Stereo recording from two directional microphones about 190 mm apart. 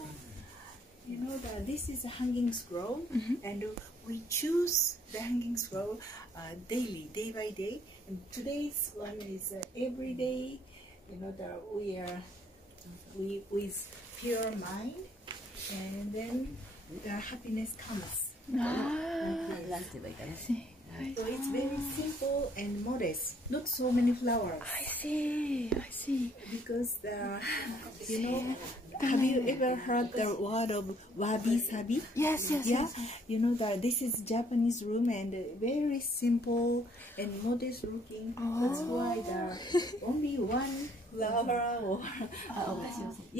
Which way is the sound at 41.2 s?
45° left (ahead or behind).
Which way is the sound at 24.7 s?
10° left (ahead or behind).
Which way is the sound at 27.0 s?
55° left (ahead or behind).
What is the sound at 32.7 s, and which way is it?
Speech, 35° left (ahead or behind).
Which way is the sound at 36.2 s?
55° left (ahead or behind).